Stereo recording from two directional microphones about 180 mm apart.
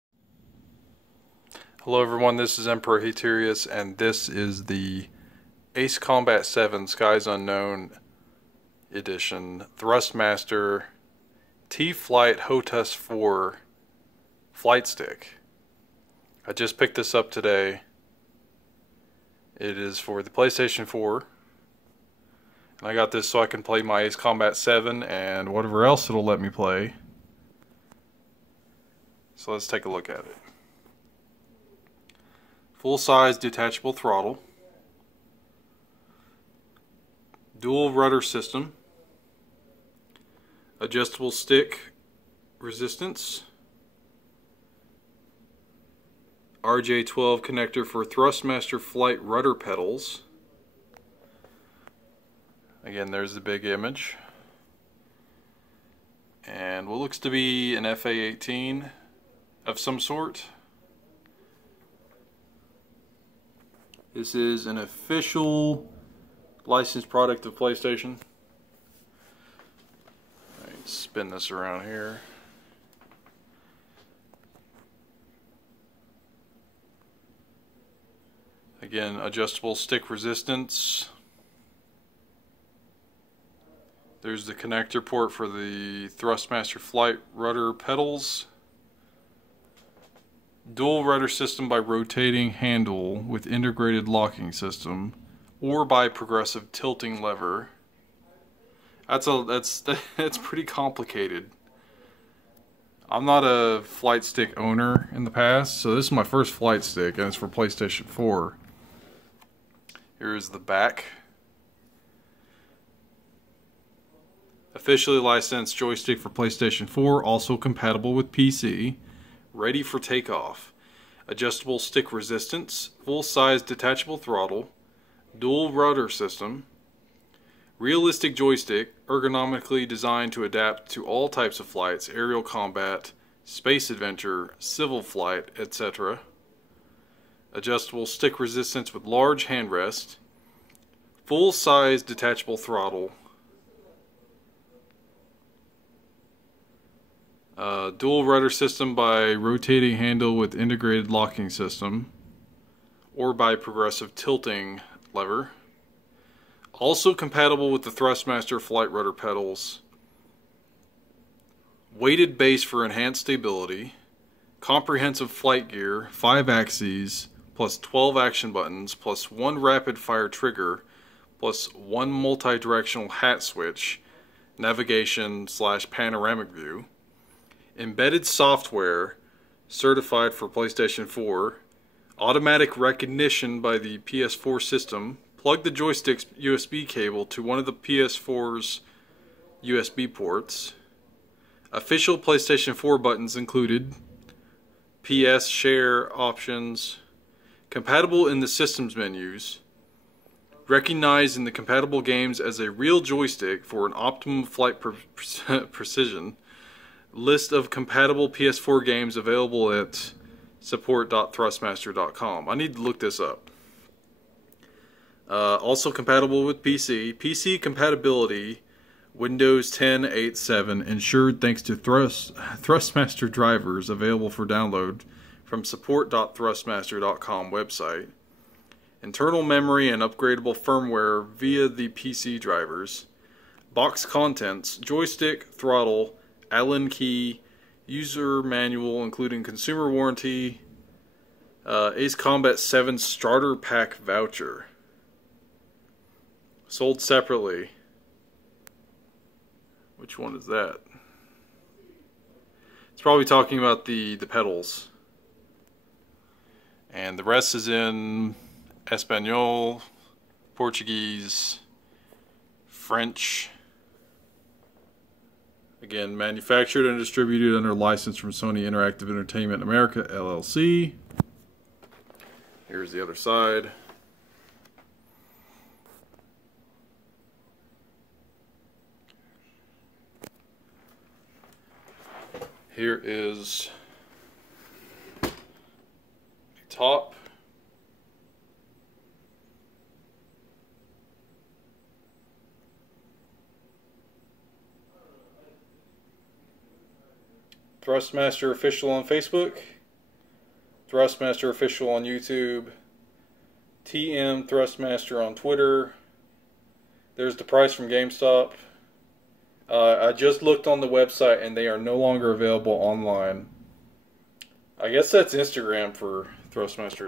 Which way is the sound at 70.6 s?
Centre (ahead or behind).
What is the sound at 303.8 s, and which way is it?
Speech, 10° right (ahead or behind).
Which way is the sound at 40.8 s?
Centre (ahead or behind).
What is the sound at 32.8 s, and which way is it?
Speech, centre (ahead or behind).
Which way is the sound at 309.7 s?
10° right (ahead or behind).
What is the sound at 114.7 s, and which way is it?
Speech, centre (ahead or behind).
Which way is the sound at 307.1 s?
5° right (ahead or behind).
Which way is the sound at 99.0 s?
Centre (ahead or behind).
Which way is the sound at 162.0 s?
Centre (ahead or behind).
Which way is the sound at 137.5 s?
Centre (ahead or behind).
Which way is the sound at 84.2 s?
5° right (ahead or behind).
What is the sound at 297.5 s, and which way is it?
Speech, 5° right (ahead or behind).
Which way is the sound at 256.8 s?
Centre (ahead or behind).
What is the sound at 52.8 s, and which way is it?
Speech, 5° right (ahead or behind).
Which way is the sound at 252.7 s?
5° left (ahead or behind).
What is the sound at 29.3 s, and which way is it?
Speech, 5° right (ahead or behind).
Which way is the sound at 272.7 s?
10° right (ahead or behind).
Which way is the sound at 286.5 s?
Centre (ahead or behind).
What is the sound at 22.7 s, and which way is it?
Speech, 5° right (ahead or behind).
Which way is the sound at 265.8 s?
Centre (ahead or behind).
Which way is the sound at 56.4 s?
Centre (ahead or behind).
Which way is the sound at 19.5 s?
5° right (ahead or behind).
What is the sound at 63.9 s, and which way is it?
Speech, 10° right (ahead or behind).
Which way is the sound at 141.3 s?
Centre (ahead or behind).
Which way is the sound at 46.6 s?
Centre (ahead or behind).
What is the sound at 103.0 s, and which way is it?
Speech, centre (ahead or behind).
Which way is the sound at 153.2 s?
5° left (ahead or behind).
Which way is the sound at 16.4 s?
5° right (ahead or behind).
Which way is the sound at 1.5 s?
5° right (ahead or behind).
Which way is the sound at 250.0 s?
10° left (ahead or behind).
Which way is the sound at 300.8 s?
5° right (ahead or behind).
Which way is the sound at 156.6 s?
Centre (ahead or behind).